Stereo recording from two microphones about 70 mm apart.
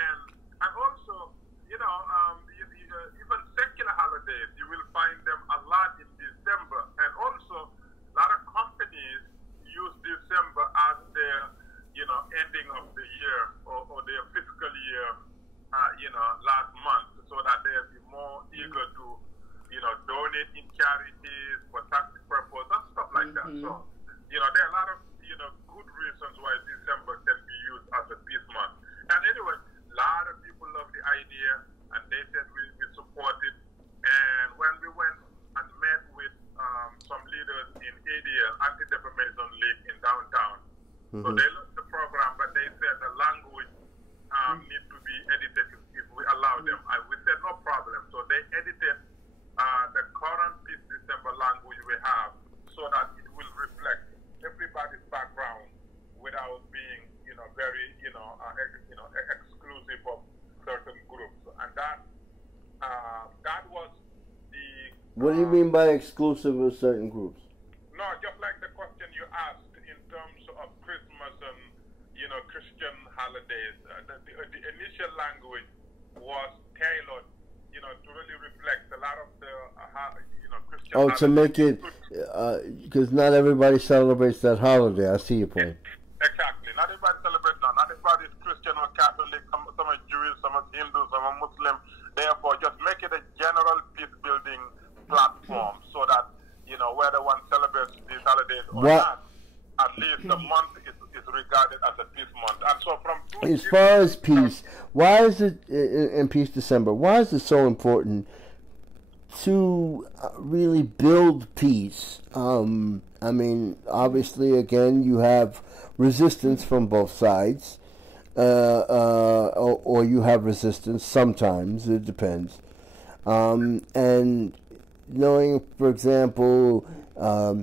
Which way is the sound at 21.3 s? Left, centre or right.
Centre.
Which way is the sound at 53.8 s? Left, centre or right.
Centre.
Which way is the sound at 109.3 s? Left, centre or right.
Right.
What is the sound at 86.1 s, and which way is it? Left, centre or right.
Telephone, right.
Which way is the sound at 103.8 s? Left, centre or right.
Right.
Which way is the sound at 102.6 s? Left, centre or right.
Right.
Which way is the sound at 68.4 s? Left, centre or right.
Centre.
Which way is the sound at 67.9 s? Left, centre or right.
Centre.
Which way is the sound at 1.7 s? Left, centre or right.
Right.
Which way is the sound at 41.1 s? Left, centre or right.
Centre.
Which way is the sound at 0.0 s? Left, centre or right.
Right.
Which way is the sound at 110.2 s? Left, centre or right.
Right.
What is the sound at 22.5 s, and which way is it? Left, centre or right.
Bird, centre.